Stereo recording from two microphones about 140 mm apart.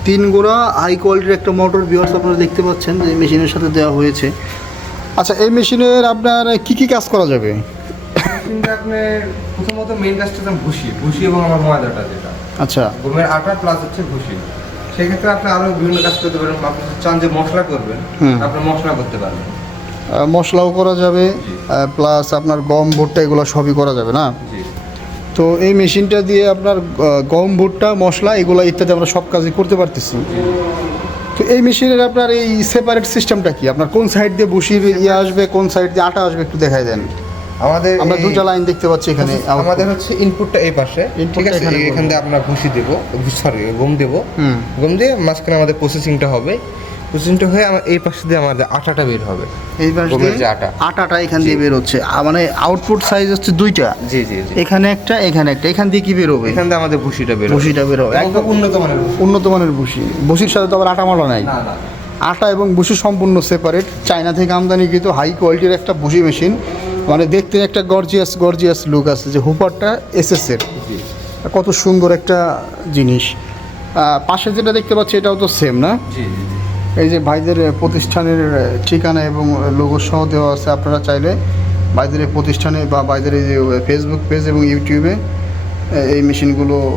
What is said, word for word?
তিন গোড়া হাই কোয়ালিটির একটা মোটর ভিউয়ার্স আপনারা দেখতে পাচ্ছেন যে মেশিনের সাথে দেওয়া হয়েছে। আচ্ছা, এই মেশিনের আপনার কি কি কাজ করা যাবে? আপনি প্রথমত মেইন কাজটা তো ভুসি ভুসি এবং আমার ময়দাটা যেটা আচ্ছা গমের আটা প্লাস হচ্ছে ভুসি, সেক্ষেত্রে আপনি আরও বিভিন্ন কাজ করতে পারেন। আপনি চান যে মশলা করবেন, আপনি মশলা করতে পারবেন, মশলাও করা যাবে, প্লাস আপনার গম ভুট্টা এগুলো সবই করা যাবে না? তো এই মেশিনটা দিয়ে আপনার গম ভুট্টা মশলা এগুলো ইত্যাদি আমরা সব কাজই করতে পারতেছি। তো এই মেশিনের আপনার এই সেপারেট সিস্টেমটা কি? আপনার কোন সাইড দিয়ে ভুসির ইয়ে আসবে, কোন সাইড দিয়ে আটা আসবে একটু দেখাই দেন। আমাদের আমরা দুটো লাইন দেখতে পাচ্ছি এখানে। আমাদের হচ্ছে ইনপুটটা এই পাশে, ঠিক আছে, এখান দিয়ে আমরা ভুসি দেব, সরি গম দেব, গম দিয়ে মাঝখানে আমাদের প্রসেসিংটা হবে। প্রসেসিংটা হয়ে আমার এই পাশে দিয়ে আমাদের আটাটা বের হবে। এই পাশে গমের যে আটা আটাটা এখান দিয়ে বের হচ্ছে, মানে আউটপুট সাইজ হচ্ছে দুইটা। জি জি এখানে একটা এখানে একটা। এখান দিয়ে কি বের হবে? এখান দিয়ে আমাদের ভুসিটা বের হবে। ভুসিটা বের হবে একদম উন্নত মানের উন্নত মানের ভুসি। ভুসির সাথে তো আবার আটা মালা নাই। না না, আটা এবং ভুসি সম্পূর্ণ সেপারেট। চায়না থেকে আমদানিকৃত হাই কোয়ালিটির একটা ভুসি মেশিন, মানে দেখতে একটা গর্জিয়াস গর্জিয়াস লুক আছে। যে হুপারটা এসএসের কত সুন্দর একটা জিনিস। পাশে যেটা দেখতে পাচ্ছি এটাও তো সেম না? জি জি এই যে ভাইদের প্রতিষ্ঠানের ঠিকানা এবং লোগো সহ দেওয়া আছে। আপনারা চাইলে ভাইদের প্রতিষ্ঠানে বা ভাইদের এই যে ফেসবুক পেজ এবং ইউটিউবে এই মেশিনগুলো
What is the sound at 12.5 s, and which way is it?
Speech, centre (ahead or behind).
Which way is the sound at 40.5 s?
65° left (ahead or behind).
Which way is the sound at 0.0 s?
Centre (ahead or behind).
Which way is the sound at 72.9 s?
10° left (ahead or behind).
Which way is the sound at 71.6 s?
20° left (ahead or behind).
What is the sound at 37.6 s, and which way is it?
A man's voice, 20° left (ahead or behind).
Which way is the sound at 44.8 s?
90° left.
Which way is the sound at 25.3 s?
5° left (ahead or behind).